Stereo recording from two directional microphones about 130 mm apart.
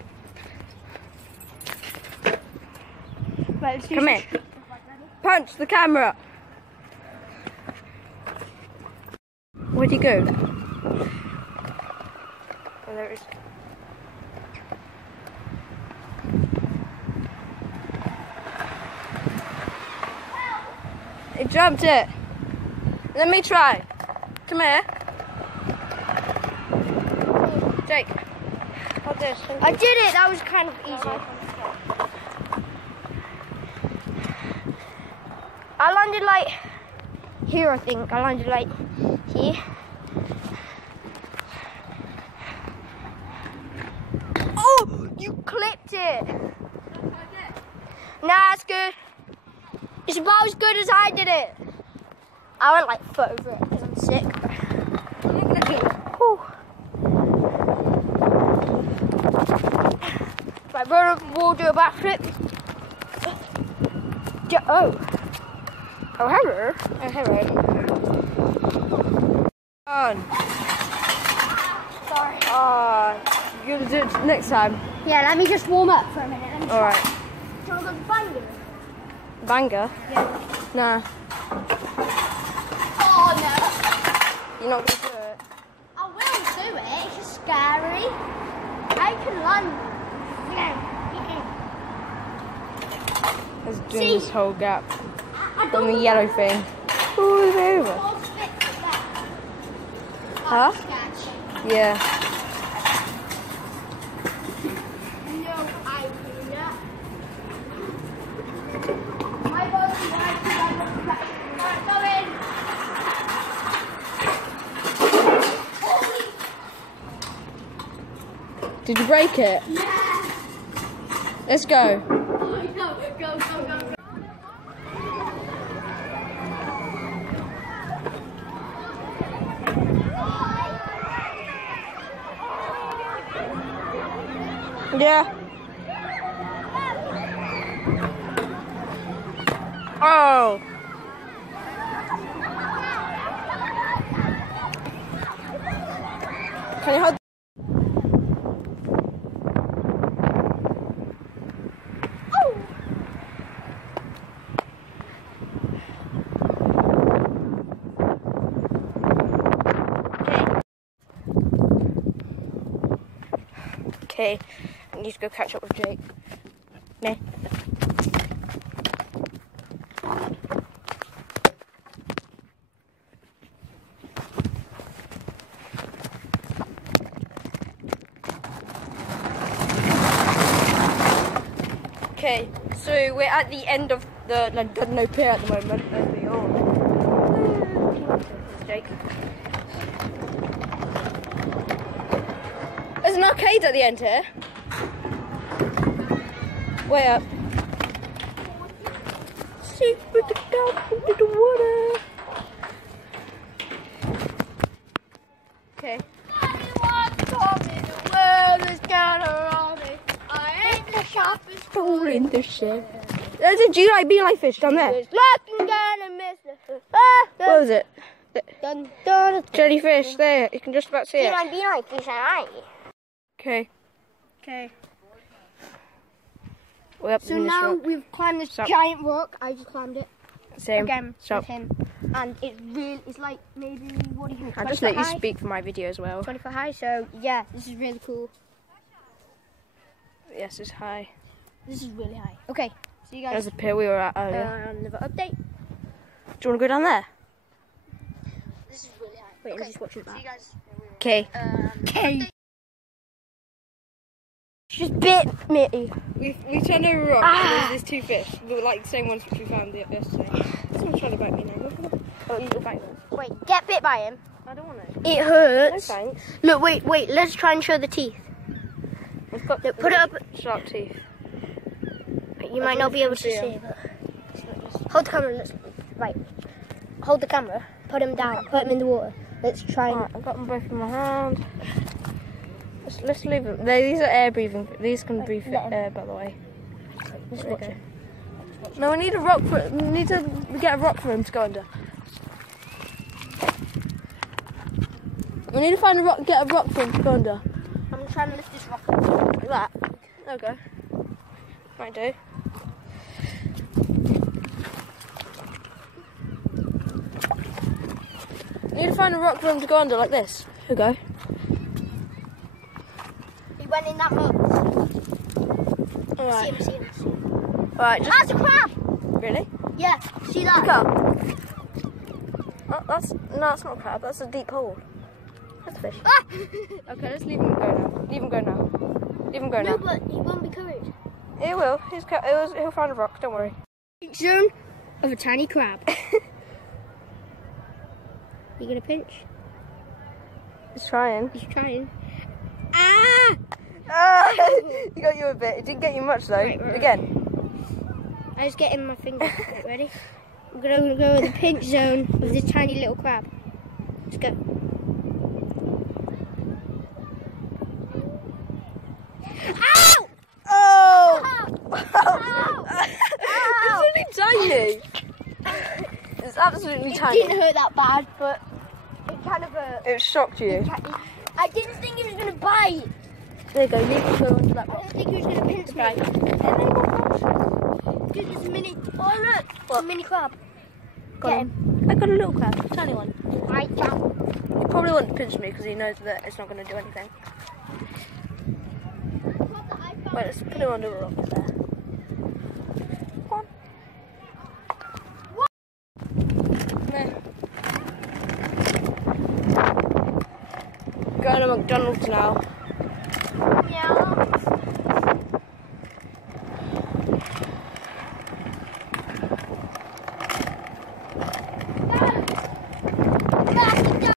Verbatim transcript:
Right, come here. Punch the camera. Where'd he go? Oh, there it is. He jumped it. Let me try. Come here. Jake. Hold this. I did it. That was kind of easy. I landed like here, I think. I landed like here. Oh, you clipped it. Nah, it's good. It's about as good as I did it. I went like foot over it because I'm sick. Right, we'll do a backflip. Oh. Oh, hello. Oh, hello. On. Sorry. Uh, you're going to do it next time? Yeah, let me just warm up for a minute. Let me try. All right. Shall I go banger? Banger? Yeah. Nah. Oh, no. You're not going to do it? I will do it. It's just scary. I can land. Let's do this whole gap. On the yellow thing. Oh, it's over. Huh? Yeah. No, I do not. My body likes to have a crack. Alright, go in. Did you break it? Yeah. Let's go. Go, go, go, go, go. Yeah. Oh. Can you hold? Oh. Okay. Okay. I need to go catch up with Jake. Meh. Okay, so we're at the end of the like the no pier at the moment. There we are. Jake. There's an arcade at the end here. Way up. See with the down into the water. Okay. Everyone's coming, the world is gonna roll me. I ain't the sharpest tool in the shed. There's a July beeline fish down there. Looking gonna miss the what was it? Dun, dun, jellyfish there. You can just about see it. Beeline, beeline fish, alright. Okay. Okay. We're up so now rock. We've climbed this Stop. giant rock. I just climbed it. Same. Again Stop. with him. And it's really, it's like maybe, what do you think? I just let high? you speak for my video as well. twenty foot high, so yeah, this is really cool. Yes, it's high. This is really high. Okay, see you guys. There's the pier we were at earlier. Uh, another update. Do you want to go down there? This is really high. Wait, okay. I'm just watching that. See you guys. Okay. Okay. Um, just bit me. We we turned over a rock. Ah. And there's these two fish, like the same ones which we found yesterday. Someone's trying to bite me now. Oh, you can bite them. Wait, get bit by him. I don't want to. It hurts. No thanks. Look, wait, wait. Let's try and show the teeth. We've got Look, put it up. Sharp teeth. You I might not be able to see it. Hold the camera. Let's right. Hold the camera. Put him down. Put him in the water. Let's try. And... Right, I've got them both in my hand. Let's, let's leave them. They, these are air breathing. These can right, breathe air, by the way. Let's watch it. No, we need a rock for. We need to get a rock for him to go under. We need to find a rock. Get a rock for him to go under. I'm trying to lift this rock up. Like that. Okay. Might do. Need to find a rock for him to go under like this. Here we go. He went in that mud. Alright. See him, see him. Alright, just... That's a crab! Really? Yeah, see that? Look up. Oh, that's... No, that's not a crab, that's a deep hole. That's a fish. Ah! Okay, let's leave him go now. Leave him go now. Leave him go no, now. No, but he won't be covered. He will. He's co he'll find a rock, don't worry. Zone of a tiny crab. You gonna pinch? He's trying. He's trying. Ah! Ah! He got you a bit. It didn't get you much though. Right, right, Again. I just get in my finger. Right, ready? I'm gonna go with the pinch zone of this tiny little crab. Let's go. Ow! Oh! Ow! Ow! It's only tiny. It's absolutely it tiny. It didn't hurt that bad, but it kind of hurt. It shocked you. It, it, I didn't think it was going to bite. There you go, you can go onto that rock. I didn't think it was going to pinch me. Dude, it's a mini. Oh, look! What? A mini crab. Got Get him. him. I got a little crab, a tiny one. I found. He probably won't pinch me because he knows that it's not going to do anything. Wait, let's put him under a rock there. Going to McDonald's now. Yeah.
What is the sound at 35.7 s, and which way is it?
A woman's voice, 15° right (ahead or behind).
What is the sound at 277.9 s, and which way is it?
Speech, 5° right (ahead or behind).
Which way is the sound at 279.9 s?
25° left (ahead or behind).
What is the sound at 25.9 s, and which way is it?
Clip-clop, 90° right.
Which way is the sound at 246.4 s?
5° left (ahead or behind).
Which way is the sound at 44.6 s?
Centre (ahead or behind).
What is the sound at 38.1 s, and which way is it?
A woman's voice, 15° right (ahead or behind).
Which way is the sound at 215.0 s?
5° left (ahead or behind).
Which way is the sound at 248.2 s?
40° right (ahead or behind).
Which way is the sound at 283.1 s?
10° left (ahead or behind).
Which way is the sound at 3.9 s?
15° left (ahead or behind).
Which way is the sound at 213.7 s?
5° right (ahead or behind).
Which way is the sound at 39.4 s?
Centre (ahead or behind).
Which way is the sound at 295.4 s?
40° left (ahead or behind).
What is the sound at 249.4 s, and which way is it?
Speech, 10° right (ahead or behind).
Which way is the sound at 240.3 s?
5° left (ahead or behind).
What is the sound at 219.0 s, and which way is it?
Speech, 15° right (ahead or behind).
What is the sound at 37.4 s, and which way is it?
Speech, 25° right (ahead or behind).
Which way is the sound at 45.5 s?
20° left (ahead or behind).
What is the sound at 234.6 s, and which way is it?
Speech, 20° left (ahead or behind).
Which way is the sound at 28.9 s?
65° right (ahead or behind).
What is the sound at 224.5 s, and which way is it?
Speech, 10° right (ahead or behind).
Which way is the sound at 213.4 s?
20° right (ahead or behind).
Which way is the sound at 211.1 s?
45° left (ahead or behind).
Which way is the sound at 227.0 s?
10° right (ahead or behind).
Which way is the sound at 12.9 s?
5° left (ahead or behind).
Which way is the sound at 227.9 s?
20° left (ahead or behind).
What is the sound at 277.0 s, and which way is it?
Speech, 10° left (ahead or behind).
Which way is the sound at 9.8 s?
20° left (ahead or behind).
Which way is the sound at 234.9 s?
5° left (ahead or behind).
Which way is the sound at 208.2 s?
25° left (ahead or behind).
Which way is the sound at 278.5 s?
20° right (ahead or behind).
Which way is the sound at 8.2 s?
50° right (ahead or behind).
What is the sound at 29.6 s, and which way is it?
Speech, 65° left (ahead or behind).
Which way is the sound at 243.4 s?
10° right (ahead or behind).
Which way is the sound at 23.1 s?
30° left (ahead or behind).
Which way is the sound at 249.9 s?
10° left (ahead or behind).